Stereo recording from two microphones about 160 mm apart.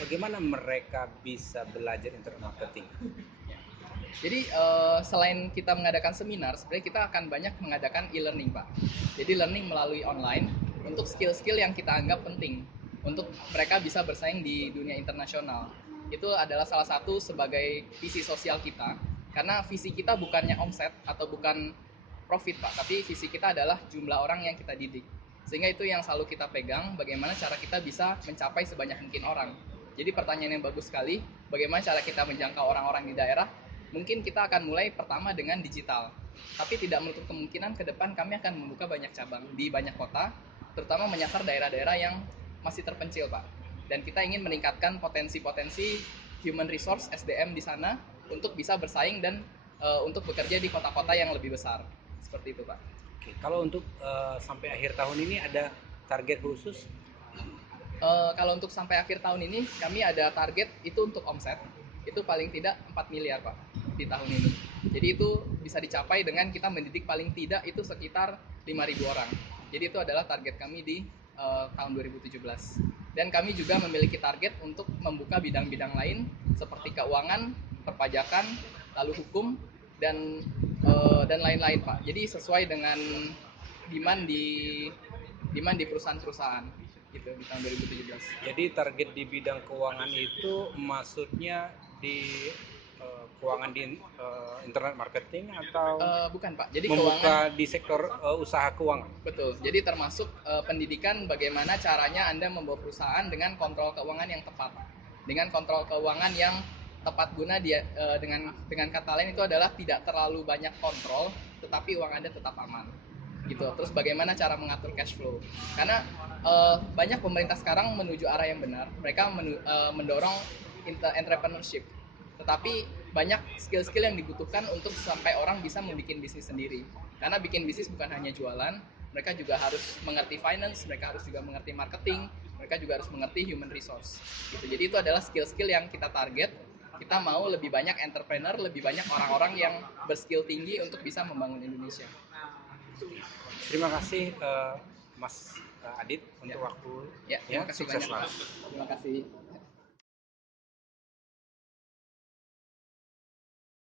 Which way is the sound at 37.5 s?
70° left (ahead or behind).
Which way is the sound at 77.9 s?
75° left (ahead or behind).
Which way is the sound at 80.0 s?
65° left (ahead or behind).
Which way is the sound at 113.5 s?
65° left (ahead or behind).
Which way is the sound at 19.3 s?
65° left (ahead or behind).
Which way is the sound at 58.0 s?
65° left (ahead or behind).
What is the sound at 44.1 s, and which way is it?
A man's voice, 70° left (ahead or behind).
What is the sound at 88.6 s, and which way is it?
A man's voice, 5° right (ahead or behind).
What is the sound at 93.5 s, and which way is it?
Speech, 5° right (ahead or behind).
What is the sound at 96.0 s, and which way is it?
A man's voice, 70° left (ahead or behind).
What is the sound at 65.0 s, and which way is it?
Speech, 65° left (ahead or behind).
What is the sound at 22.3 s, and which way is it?
A man's voice, 70° left (ahead or behind).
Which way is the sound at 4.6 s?
65° left (ahead or behind).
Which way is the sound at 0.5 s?
Centre (ahead or behind).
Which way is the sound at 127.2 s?
65° left (ahead or behind).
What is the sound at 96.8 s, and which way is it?
Speech, 15° right (ahead or behind).